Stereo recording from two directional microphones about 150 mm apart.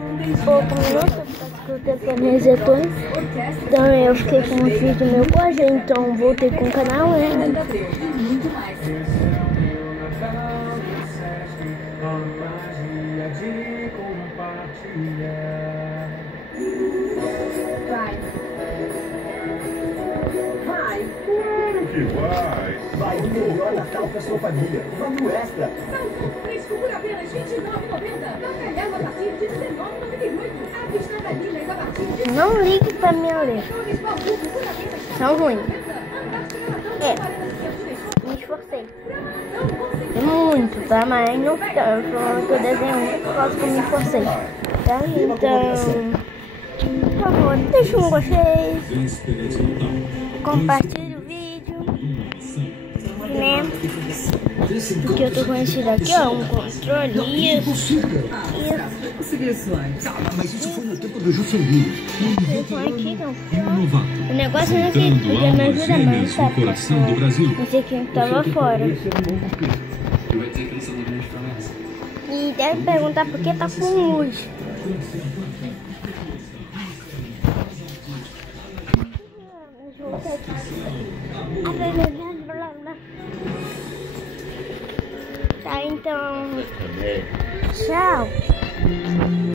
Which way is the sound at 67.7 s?
Centre (ahead or behind).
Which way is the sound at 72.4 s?
20° right (ahead or behind).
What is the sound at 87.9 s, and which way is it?
A woman's voice, 15° right (ahead or behind).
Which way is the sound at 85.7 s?
15° right (ahead or behind).